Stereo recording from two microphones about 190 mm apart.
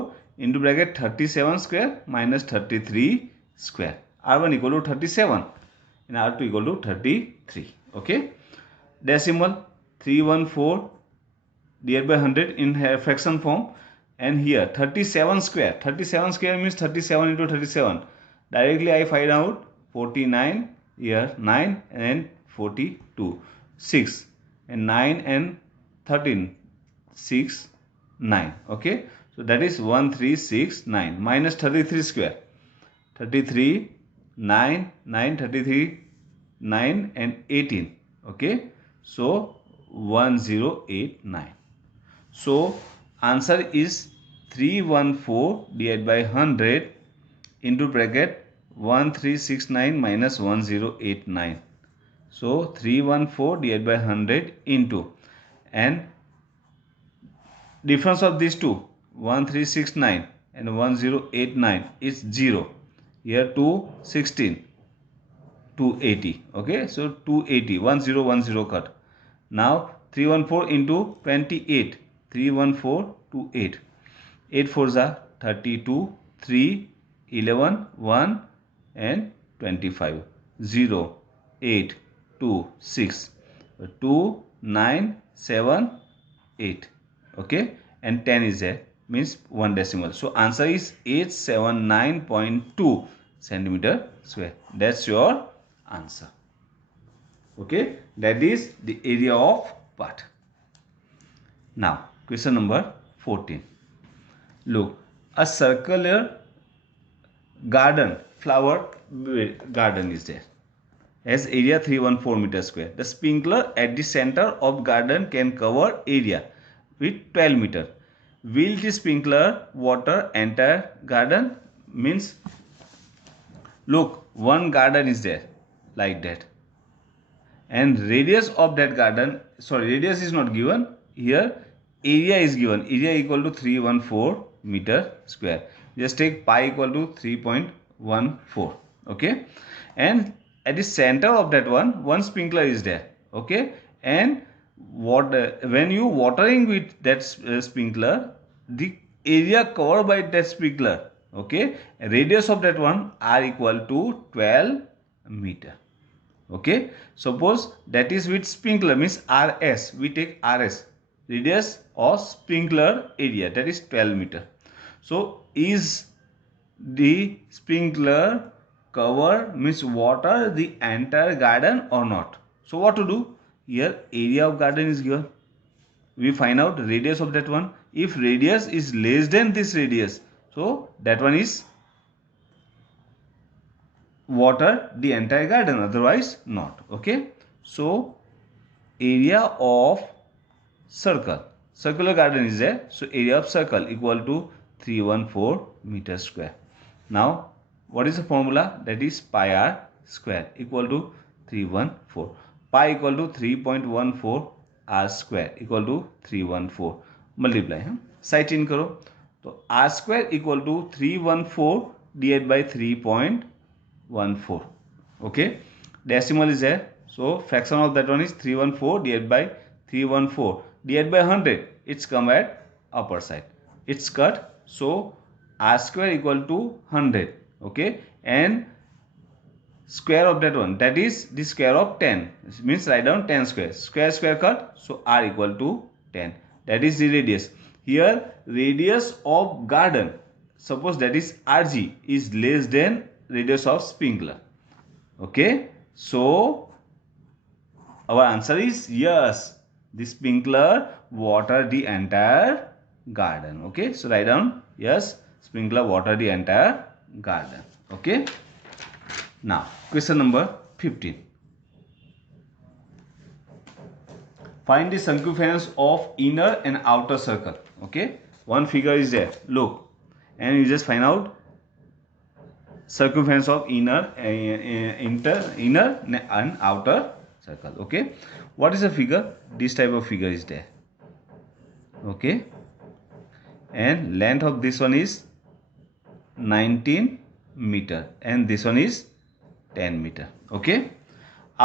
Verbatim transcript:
into bracket thirty-seven square minus thirty-three square. R one equal to thirty-seven and R two equal to thirty-three. Okay. Decimal three hundred fourteen divided by one hundred in fraction form, and here thirty-seven square. thirty-seven square means thirty-seven into thirty-seven. Directly I find out forty-nine, here nine and forty-two. six and nine and thirteen. six, nine. Okay. So that is one three six nine minus thirty-three square. thirty-three, nine, nine, thirty-three, nine and eighteen. Okay. So one zero eight nine. So answer is three hundred fourteen divided by one hundred into bracket one three six nine minus one zero eight nine. So three hundred fourteen divided by one hundred into, and difference of these two, one three six nine and one zero eight nine is zero. Here two sixteen, two eighty. Okay, so two eighty, one zero one zero cut. Now three hundred fourteen into twenty-eight, three hundred fourteen, twenty-eight. eight fours are thirty-two, three, eleven, one and twenty-five. zero, eight, two, six, two, nine, seven, eight. Okay, and ten is there, means one decimal. So answer is eight seventy-nine point two centimeter square. That's your answer. Okay, that is the area of part. Now question number fourteen. Look, a circular garden, flower garden is there, has area three hundred fourteen meter square. The sprinkler at the center of garden can cover area with twelve meter. Will the sprinkler water entire garden? Means, look, one garden is there like that, and radius of that garden, sorry, radius is not given here, area is given, area equal to three hundred fourteen meter square. Just take pi equal to three point one four. Okay, and at the center of that one, one sprinkler is there. Okay, and water, when you watering with that uh, sprinkler, the area covered by that sprinkler, okay, radius of that one are equal to twelve meter. Okay, suppose that is with sprinkler, means R S, we take R S, radius of sprinkler area, that is twelve meter. So is the sprinkler cover, means water the entire garden or not? So what to do? Here area of garden is given, we find out radius of that one. If radius is less than this radius, so that one is water the entire garden, otherwise not. Okay, so area of circle, circular garden is there, so area of circle equal to three hundred fourteen meter square. Now what is the formula? That is pi r square equal to three hundred fourteen. Pi equal to three point one four r square equal to three hundred fourteen. Multiply, huh? Side in करो तो r square equal to three hundred fourteen divided by three point one four. Okay, decimal is there, so fraction of that one is three hundred fourteen divided by three hundred fourteen divided by one hundred. It's come at upper side, it's cut, so r square equal to one hundred. Okay, and square of that one, that is the square of ten, it means write down ten square, square square cut, so r equal to ten. That is the radius. Here radius of garden, suppose that is R G, is less than radius of sprinkler. Okay, so our answer is yes, the sprinkler water the entire garden. Okay, so write down yes, sprinkler water the entire garden. Okay, now question number fifteen. Find the circumference of inner and outer circle. Okay, one figure is there, look, and you just find out circumference of inner, uh, inter, inner and outer circle. Okay, what is the figure? This type of figure is there. Okay, and length of this one is nineteen meter and this one is ten meter. Okay,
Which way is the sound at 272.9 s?
50° left (ahead or behind).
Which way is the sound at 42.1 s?
45° left (ahead or behind).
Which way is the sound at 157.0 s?
55° left (ahead or behind).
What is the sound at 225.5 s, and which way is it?
Speech, 50° left (ahead or behind).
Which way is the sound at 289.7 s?
60° left (ahead or behind).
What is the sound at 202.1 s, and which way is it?
Speech, 50° left (ahead or behind).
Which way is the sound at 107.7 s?
60° left (ahead or behind).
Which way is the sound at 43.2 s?
50° left (ahead or behind).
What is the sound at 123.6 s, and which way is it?
A man's voice, 60° left (ahead or behind).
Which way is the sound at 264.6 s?
75° left (ahead or behind).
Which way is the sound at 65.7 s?
50° left (ahead or behind).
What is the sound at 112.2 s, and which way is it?
Speech, 55° left (ahead or behind).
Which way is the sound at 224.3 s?
45° left (ahead or behind).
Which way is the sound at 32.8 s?
45° left (ahead or behind).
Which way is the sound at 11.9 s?
45° left (ahead or behind).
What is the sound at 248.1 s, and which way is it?
Speech, 50° left (ahead or behind).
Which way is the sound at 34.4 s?
45° left (ahead or behind).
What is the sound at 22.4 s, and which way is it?
Speech, 45° left (ahead or behind).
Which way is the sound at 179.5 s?
55° left (ahead or behind).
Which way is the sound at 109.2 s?
45° left (ahead or behind).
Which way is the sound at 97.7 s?
35° left (ahead or behind).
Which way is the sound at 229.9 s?
50° left (ahead or behind).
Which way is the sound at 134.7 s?
55° left (ahead or behind).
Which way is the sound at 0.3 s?
50° left (ahead or behind).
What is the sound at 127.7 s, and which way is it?
A man's voice, 55° left (ahead or behind).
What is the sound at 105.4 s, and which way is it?
Speech, 60° left (ahead or behind).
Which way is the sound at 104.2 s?
60° left (ahead or behind).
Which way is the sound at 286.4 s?
60° left (ahead or behind).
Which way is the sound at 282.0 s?
60° left (ahead or behind).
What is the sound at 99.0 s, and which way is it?
Speech, 60° left (ahead or behind).